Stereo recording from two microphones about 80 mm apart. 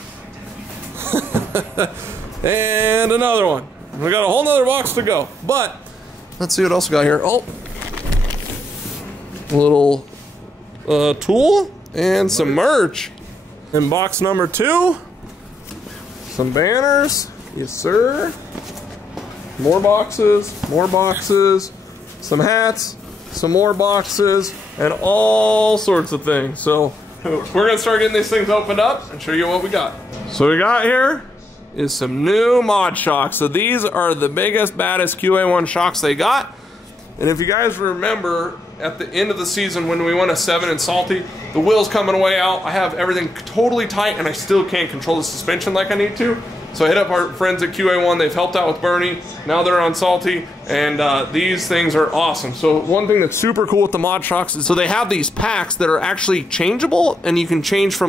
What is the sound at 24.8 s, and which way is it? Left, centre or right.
Speech, left.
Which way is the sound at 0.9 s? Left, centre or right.
Right.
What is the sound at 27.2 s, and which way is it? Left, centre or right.
A man's voice, centre.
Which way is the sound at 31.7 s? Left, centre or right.
Centre.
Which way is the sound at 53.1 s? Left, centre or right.
Left.